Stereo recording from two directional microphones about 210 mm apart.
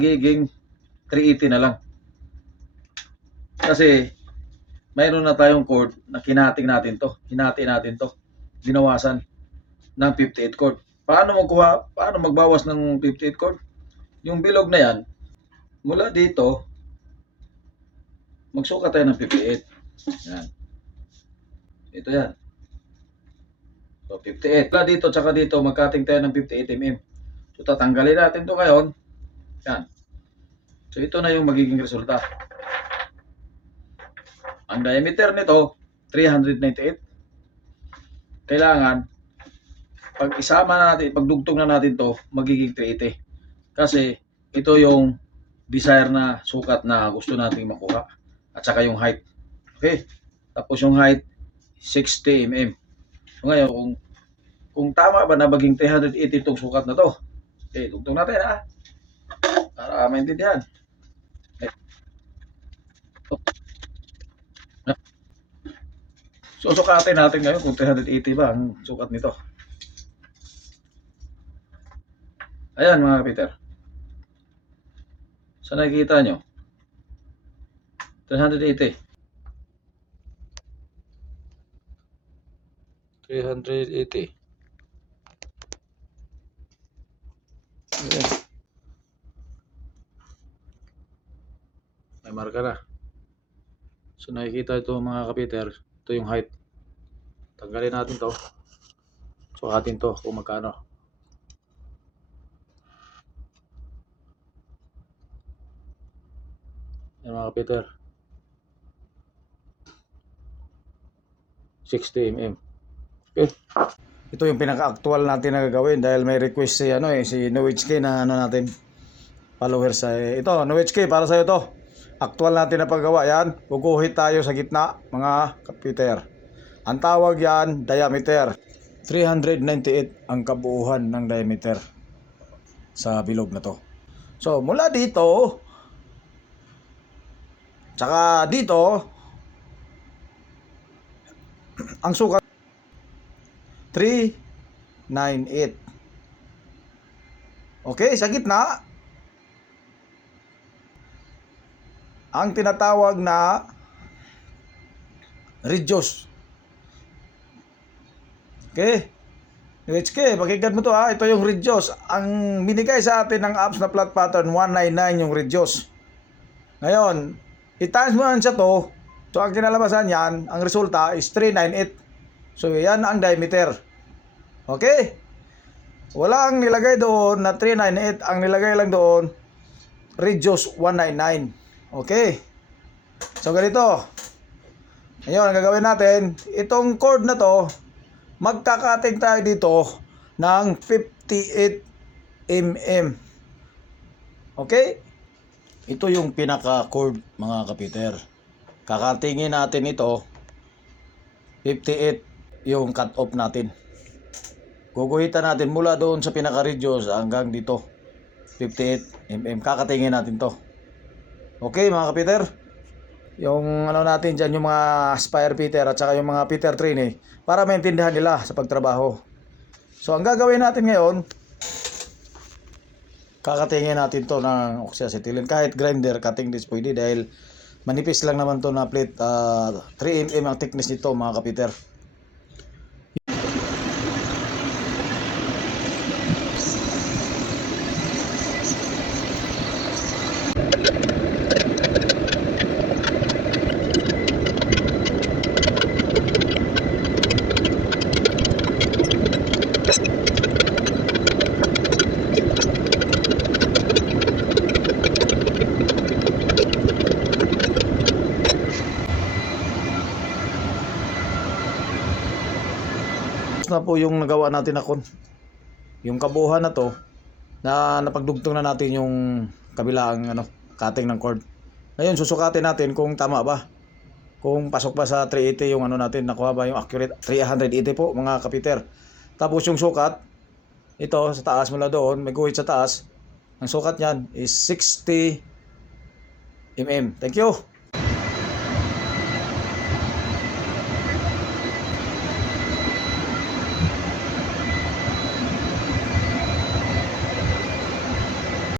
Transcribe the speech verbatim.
Giging three eighty na lang. Kasi mayroon na tayong chord na kinating natin to. Hinati natin to. Binawasan ng fifty-eight chord. Paano magkuha? Paano magbawas ng fifty-eight chord? Yung bilog na yan, mula dito, magsukat tayo ng fifty-eight. Yan. Ito yan. So, fifty-eight. Mula dito, tsaka dito, magkating tayo ng fifty-eight millimeters. So, tatanggalin natin to ngayon. Yan. So, ito na yung magiging resulta. Ang diameter nito, three hundred ninety-eight. Kailangan, pag isama natin, pagdugtong na natin to, magiging three eighty. Kasi, ito yung desire na sukat na gusto nating makuha. At saka yung height. Okay? Tapos yung height, sixty millimeters. So, ngayon, kung, kung tama ba na maging three hundred eighty itong sukat na to, okay, dugtong natin ha. Para maintindihan. So, sukatin natin ngayon kung three hundred eighty ba ang sukat nito. Ayan mga Peter. So, nakikita nyo. three hundred eighty. three hundred eighty. Ayan. May marka na. So, nakikita ito mga kapiter. Ito yung height. Tanggalin natin to. Sukatin to kung magkano. Yan mga kapiter. sixty millimeters. Okay. Ito yung pinaka-actual natin na gagawin dahil may request si ano eh si Nowitzki na ano natin followers eh. Ito Nowitzki para sa iyo to. Actual natin na paggawa yan. Guguhit tayo sa gitna mga kapiter. Ang tawag yan diameter. three hundred ninety-eight ang kabuuhan ng diameter sa bilog na to. So mula dito tsaka dito ang sukat three ninety-eight. Okay, sa gitna ang tinatawag na reduce. Okay? H K, pakinggan mo to ha. Ito yung reduce. Ang binigay sa atin ng apps na flat pattern, one ninety-nine yung reduce. Ngayon, i-times mo yan sa to. So, ang kinalabasan yan, ang resulta is three ninety-eight. So, yan ang diameter. Okay? Walang nilagay doon na three ninety-eight. Ang nilagay lang doon, reduce one ninety-nine. Okay? So, ganito. Ngayon, ang gagawin natin, itong chord na to, magkakating tayo dito ng fifty-eight millimeters. Okay? Ito yung pinaka-chord, mga kapiter. Kakatingin natin ito, fifty-eight yung cut-off natin. Guguhitan natin mula doon sa pinaka-reduce hanggang dito, fifty-eight millimeters. Kakatingin natin to. Okay, mga kapiter? Yung ano natin dyan, yung mga spire fitter at saka yung mga fitter trainee, para maintindihan nila sa pagtrabaho. So, ang gagawin natin ngayon, kakatingin natin to ng oxyacetylene. Kahit grinder, cutting this pwede dahil manipis lang naman to na plate. uh, three millimeters ang thickness nito, mga kapiter. Na po yung nagawa natin na kon. Yung kabuuhan na to na napagdugtong na natin yung kabilang ano, cutting ng cord. Ngayon susukatin natin kung tama ba. Kung pasok ba sa three eighty yung ano natin, nakuha ba yung accurate three eighty po, mga kapiter. Tapos yung sukat ito sa taas mula doon, may guhit sa taas. Ang sukat niyan is sixty millimeters. Thank you.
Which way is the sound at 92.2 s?
Centre (ahead or behind).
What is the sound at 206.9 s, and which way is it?
Speech, 5° left (ahead or behind).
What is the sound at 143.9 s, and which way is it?
Speech, 10° left (ahead or behind).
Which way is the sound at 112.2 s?
20° left (ahead or behind).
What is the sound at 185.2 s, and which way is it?
Speech, 15° left (ahead or behind).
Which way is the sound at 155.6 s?
10° left (ahead or behind).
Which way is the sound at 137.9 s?
10° left (ahead or behind).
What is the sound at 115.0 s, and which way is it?
Speech, 15° left (ahead or behind).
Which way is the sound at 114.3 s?
10° left (ahead or behind).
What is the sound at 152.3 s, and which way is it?
Speech, 10° left (ahead or behind).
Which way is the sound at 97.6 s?
5° left (ahead or behind).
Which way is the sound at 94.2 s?
Centre (ahead or behind).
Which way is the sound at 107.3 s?
20° left (ahead or behind).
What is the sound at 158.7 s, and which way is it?
Speech, 10° left (ahead or behind).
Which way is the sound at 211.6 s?
10° left (ahead or behind).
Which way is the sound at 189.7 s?
25° left (ahead or behind).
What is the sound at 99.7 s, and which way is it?
Speech, 15° left (ahead or behind).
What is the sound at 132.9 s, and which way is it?
Speech, 15° left (ahead or behind).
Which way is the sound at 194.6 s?
15° left (ahead or behind).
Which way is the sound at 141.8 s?
10° left (ahead or behind).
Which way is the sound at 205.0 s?
5° left (ahead or behind).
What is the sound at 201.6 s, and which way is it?
Speech, 5° left (ahead or behind).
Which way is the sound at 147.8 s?
10° left (ahead or behind).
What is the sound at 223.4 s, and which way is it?
Speech, 15° left (ahead or behind).